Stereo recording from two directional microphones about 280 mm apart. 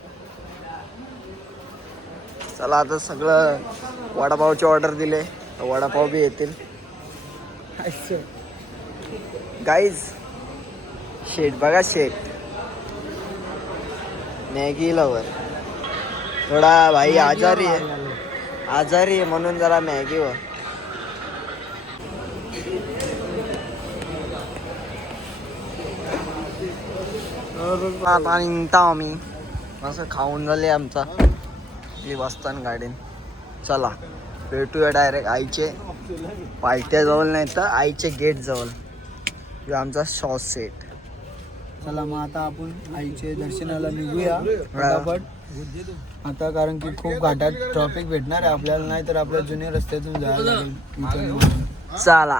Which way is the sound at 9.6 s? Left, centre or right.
Centre.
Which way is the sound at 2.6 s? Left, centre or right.
Centre.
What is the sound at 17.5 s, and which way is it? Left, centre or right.
A man's voice, centre.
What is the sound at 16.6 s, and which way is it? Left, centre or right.
Speech, centre.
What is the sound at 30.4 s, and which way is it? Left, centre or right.
A man's voice, centre.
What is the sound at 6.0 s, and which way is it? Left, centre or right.
A man's voice, centre.